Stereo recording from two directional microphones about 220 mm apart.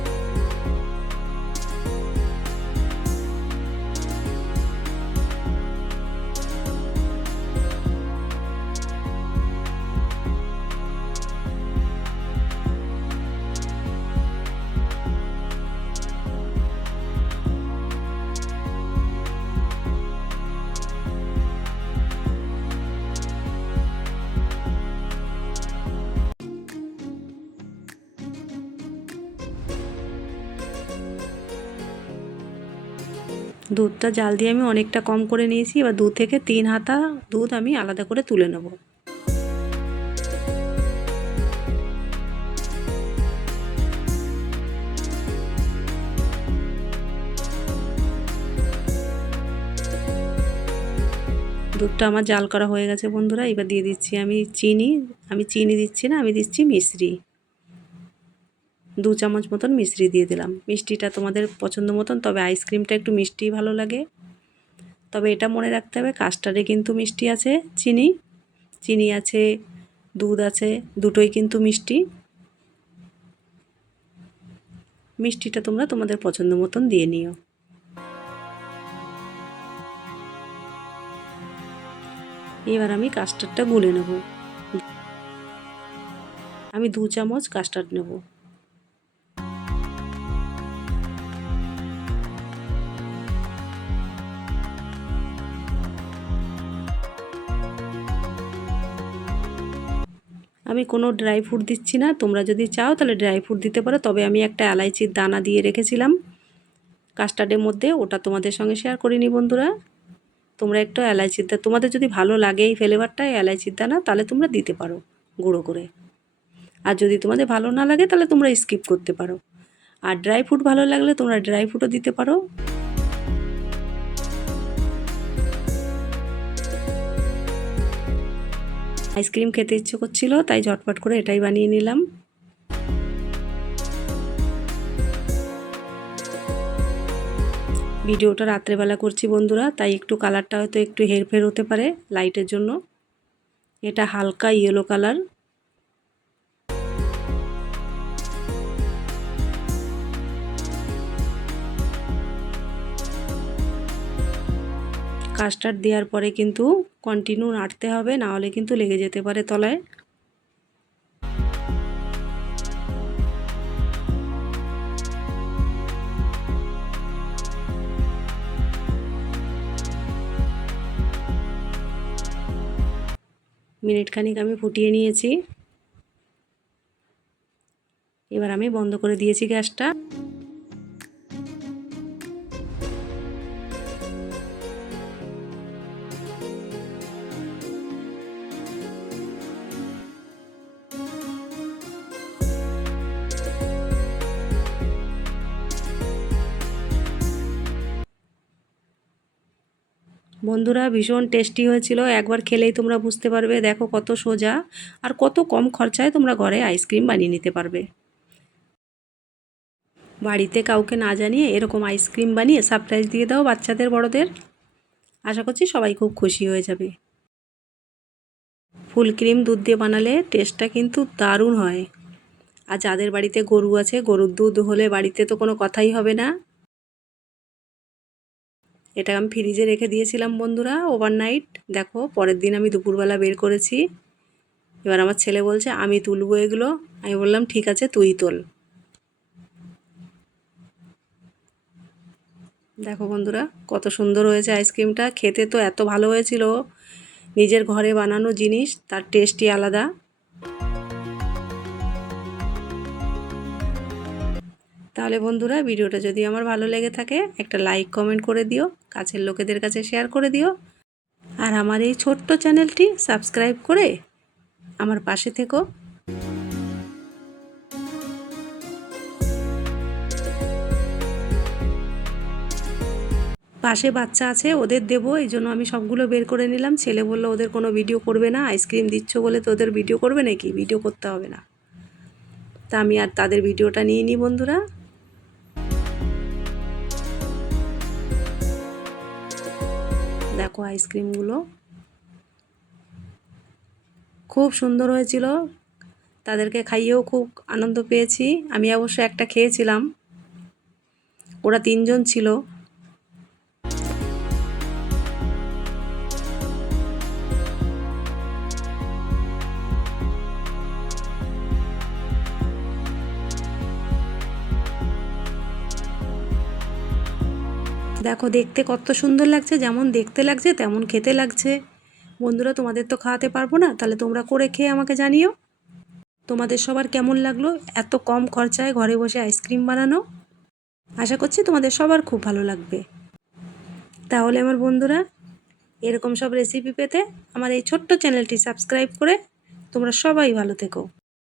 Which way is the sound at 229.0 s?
Centre (ahead or behind).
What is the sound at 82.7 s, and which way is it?
Speech, centre (ahead or behind).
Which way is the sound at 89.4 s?
Centre (ahead or behind).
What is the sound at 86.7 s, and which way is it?
Speech, centre (ahead or behind).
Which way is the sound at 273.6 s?
10° right (ahead or behind).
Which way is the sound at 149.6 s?
Centre (ahead or behind).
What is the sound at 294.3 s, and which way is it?
Speech, 10° right (ahead or behind).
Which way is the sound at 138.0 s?
Centre (ahead or behind).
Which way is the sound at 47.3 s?
Centre (ahead or behind).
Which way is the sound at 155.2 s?
Centre (ahead or behind).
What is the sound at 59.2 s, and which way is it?
Speech, centre (ahead or behind).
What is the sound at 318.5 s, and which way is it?
Speech, 5° right (ahead or behind).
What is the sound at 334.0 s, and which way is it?
Speech, 10° right (ahead or behind).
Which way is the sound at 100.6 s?
Centre (ahead or behind).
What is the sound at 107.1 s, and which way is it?
Speech, 5° right (ahead or behind).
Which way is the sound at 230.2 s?
Centre (ahead or behind).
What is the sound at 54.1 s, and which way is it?
Speech, centre (ahead or behind).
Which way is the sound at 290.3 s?
10° right (ahead or behind).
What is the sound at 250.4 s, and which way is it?
Music, centre (ahead or behind).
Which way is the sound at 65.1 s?
Centre (ahead or behind).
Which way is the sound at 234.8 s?
5° right (ahead or behind).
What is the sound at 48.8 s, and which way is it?
Music, centre (ahead or behind).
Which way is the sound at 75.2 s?
Centre (ahead or behind).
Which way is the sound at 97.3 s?
Centre (ahead or behind).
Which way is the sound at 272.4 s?
Centre (ahead or behind).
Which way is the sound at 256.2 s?
5° right (ahead or behind).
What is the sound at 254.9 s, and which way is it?
Speech, 5° right (ahead or behind).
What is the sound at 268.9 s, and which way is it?
Music, centre (ahead or behind).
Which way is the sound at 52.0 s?
5° right (ahead or behind).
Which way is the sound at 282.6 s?
10° right (ahead or behind).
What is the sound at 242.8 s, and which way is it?
Speech, centre (ahead or behind).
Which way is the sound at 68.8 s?
Centre (ahead or behind).